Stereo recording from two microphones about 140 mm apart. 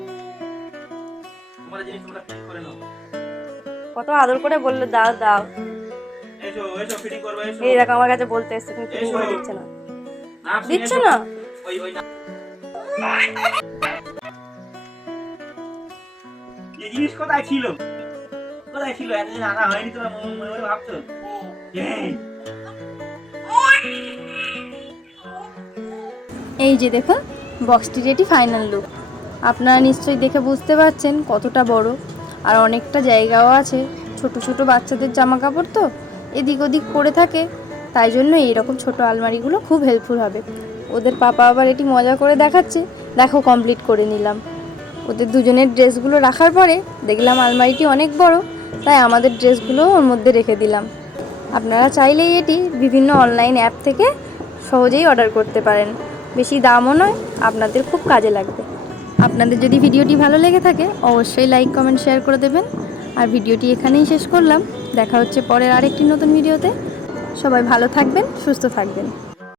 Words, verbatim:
তোমার জিনিস তোমরা ফিট করে নাও। কত আদর করে বললো দাও দাও, এসো এসো ফিটিং করবে এসো। এই দেখো আমার কাছে বলতে এসেছে তুমি ফিটিং করে দিচ্ছ না, না দিচ্ছ না। ওই ওই না এই জিনিস কোথায় ছিল, কোথায় ছিল এতদিন আনা হয়নি, তোমরা মনে মনে ভাবছো। এই যে দেখুন বক্সটির এটি ফাইনাল লুক। আপনারা নিশ্চয়ই দেখে বুঝতে পারছেন কতটা বড়, আর অনেকটা জায়গাও আছে। ছোট ছোট বাচ্চাদের জামা কাপড় তো এদিক ওদিক পড়ে থাকে, তাই জন্য এইরকম ছোট আলমারিগুলো খুব হেল্পফুল হবে। ওদের পাপা আবার এটি মজা করে দেখাচ্ছে, দেখো কমপ্লিট করে নিলাম। ওদের দুজনের ড্রেসগুলো রাখার পরে দেখলাম আলমারিটি অনেক বড়, তাই আমাদের ড্রেসগুলো ওর মধ্যে রেখে দিলাম। আপনারা চাইলেই এটি বিভিন্ন অনলাইন অ্যাপ থেকে সহজেই অর্ডার করতে পারেন, বেশি দামও নয়, আপনাদের খুব কাজে লাগবে। আপনাদের যদি ভিডিওটি ভালো লেগে থাকে অবশ্যই লাইক কমেন্ট শেয়ার করে দেবেন। আর ভিডিওটি এখানেই শেষ করলাম, দেখা হচ্ছে পরের আরেকটি নতুন ভিডিওতে। সবাই ভালো থাকবেন, সুস্থ থাকবেন।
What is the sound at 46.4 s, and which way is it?
A woman's voice, 30° left (ahead or behind).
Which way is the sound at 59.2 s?
65° left (ahead or behind).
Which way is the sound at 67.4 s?
30° left (ahead or behind).